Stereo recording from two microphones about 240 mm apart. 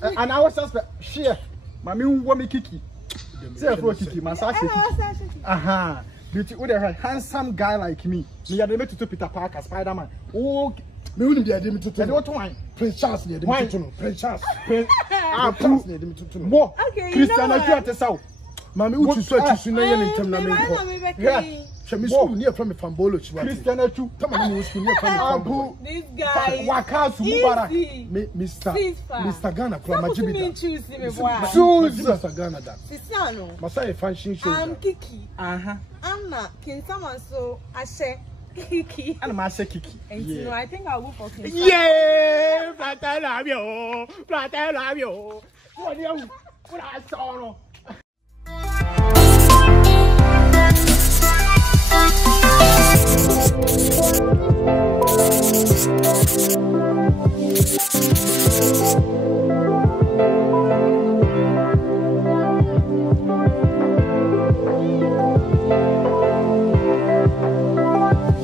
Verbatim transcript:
And I was just share. Mammy who me kiki. Say for kiki, massage. Aha. Beauty with a handsome guy like me. Me are the to Peter Parker, Spider-Man. Oh, me wouldn't be a demi to tell you. Prince Charles near the Prince Charles. Ah, Prince near the more. Christian, I can't tell. Mammy, what you said to Sunayan in Tamna. Yeah. She miss you near from a fambolo. Christian, too. Come on, you near from a fambolo. This guy. Wakas, Mister Mister Ghana from Majimita. Choose Mister Ghana. Sisano. Masai function show. I'm Kiki. Uh huh. I'm not. Can someone so I say Kiki? And I say Kiki. And you know, I think I'll go for Kiki. Yeah, Fratellabio, Fratellabio. What do you? What I saw?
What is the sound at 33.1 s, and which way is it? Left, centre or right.
Speech, centre.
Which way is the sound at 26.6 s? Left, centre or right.
Centre.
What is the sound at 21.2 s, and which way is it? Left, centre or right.
Speech, centre.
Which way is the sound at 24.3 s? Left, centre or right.
Centre.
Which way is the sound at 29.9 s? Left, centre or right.
Centre.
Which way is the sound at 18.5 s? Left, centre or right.
Centre.